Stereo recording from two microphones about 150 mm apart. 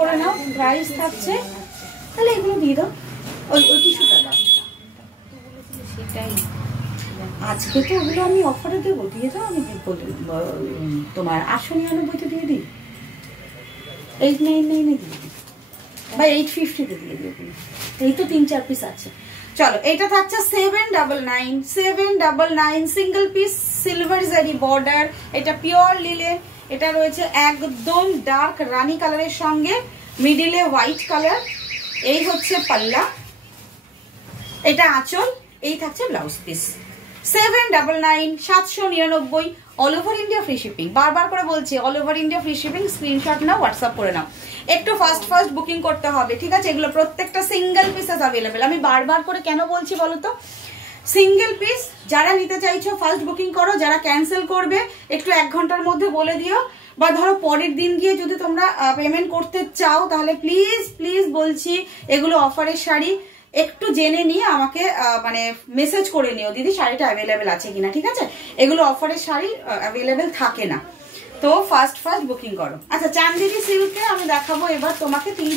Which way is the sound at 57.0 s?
15° left (ahead or behind).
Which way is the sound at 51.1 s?
15° left (ahead or behind).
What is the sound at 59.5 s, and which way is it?
A woman's voice, 15° left (ahead or behind).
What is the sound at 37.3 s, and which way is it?
A woman's voice, 15° left (ahead or behind).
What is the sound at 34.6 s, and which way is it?
A woman's voice, 15° left (ahead or behind).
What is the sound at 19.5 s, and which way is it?
A woman's voice, 15° left (ahead or behind).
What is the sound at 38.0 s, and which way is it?
Speech, 15° left (ahead or behind).